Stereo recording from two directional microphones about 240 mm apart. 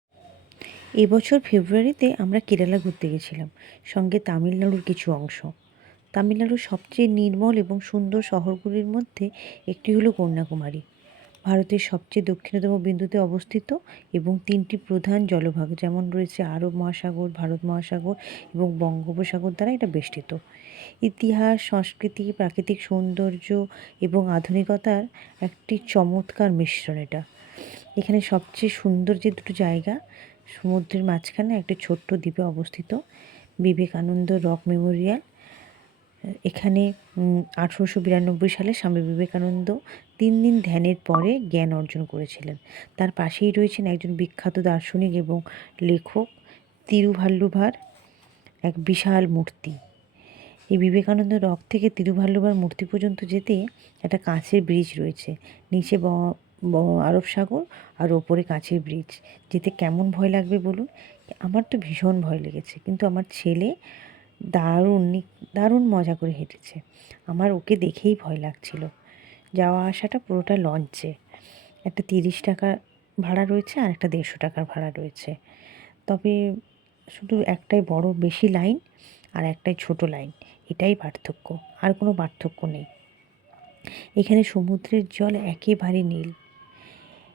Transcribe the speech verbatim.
এবছর ফেব্রুয়ারিতে আমরা কেরালা ঘুরতে গেছিলাম, সঙ্গে তামিলনাড়ুর কিছু অংশ। তামিলনাড়ুর সবচেয়ে নির্মল এবং সুন্দর শহরগুলির মধ্যে একটি হলো কন্যাকুমারী। ভারতের সবচেয়ে দক্ষিণতম বিন্দুতে অবস্থিত এবং তিনটি প্রধান জলভাগ যেমন রয়েছে আরব মহাসাগর, ভারত মহাসাগর এবং বঙ্গোপসাগর দ্বারা এটা বেষ্টিত। ইতিহাস, সংস্কৃতি, প্রাকৃতিক সৌন্দর্য এবং আধুনিকতার একটি চমৎকার মিশ্রণ এটা। এখানে সবচেয়ে সুন্দর যে দুটো জায়গা, সমুদ্রের মাঝখানে একটি ছোট্ট দ্বীপে অবস্থিত বিবেকানন্দ রক মেমোরিয়াল। এখানে আঠেরোশো বিরানব্বই সালে স্বামী বিবেকানন্দ তিন দিন ধ্যানের পরে জ্ঞান অর্জন করেছিলেন। তার পাশেই রয়েছেন একজন বিখ্যাত দার্শনিক এবং লেখক তিরুভাল্লুভার এক বিশাল মূর্তি। এই বিবেকানন্দ রক থেকে তিরুভাল্লুভার মূর্তি পর্যন্ত যেতে একটা কাঁচের ব্রিজ রয়েছে, নিচে আরব সাগর আর ওপরে কাঁচের ব্রিজ। যেতে কেমন ভয় লাগবে বলুন? আমার তো ভীষণ ভয় লেগেছে, কিন্তু আমার ছেলে দারুণ দারুণ মজা করে হেঁটেছে। আমার ওকে দেখেই ভয় লাগছিল। যাওয়া আসাটা পুরোটা লঞ্চে, একটা তিরিশ টাকা ভাড়া রয়েছে আর একটা দেড়শো টাকার ভাড়া রয়েছে। তবে শুধু একটাই বড় বেশি লাইন আর একটাই ছোট লাইন, এটাই পার্থক্য, আর কোনো পার্থক্য নেই। এখানে সমুদ্রের জল একেবারে নীল।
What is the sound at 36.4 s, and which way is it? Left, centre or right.
Speech, right.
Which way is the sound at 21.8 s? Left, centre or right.
Right.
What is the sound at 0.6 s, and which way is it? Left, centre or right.
Speech, right.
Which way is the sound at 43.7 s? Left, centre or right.
Right.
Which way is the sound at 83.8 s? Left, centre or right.
Right.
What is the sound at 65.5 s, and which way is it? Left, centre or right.
Speech, right.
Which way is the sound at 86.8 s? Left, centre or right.
Right.